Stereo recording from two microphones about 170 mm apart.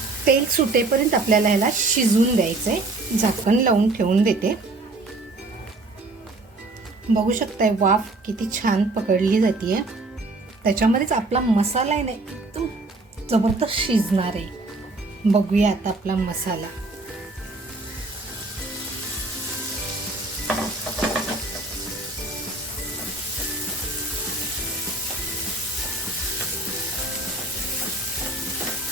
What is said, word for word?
तेल सुटेपर्यंत आपल्याला ह्याला शिजवून द्यायचंय. झाकण लावून ठेवून देते. बघू शकताय वाफ किती छान पकडली जाते. त्याच्यामध्येच आपला मसाला आहे ना एकदम जबरदस्त शिजणार आहे. बघूया आता आपला मसाला.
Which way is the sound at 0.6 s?
55° right (ahead or behind).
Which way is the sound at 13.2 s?
35° right (ahead or behind).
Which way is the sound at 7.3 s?
50° right (ahead or behind).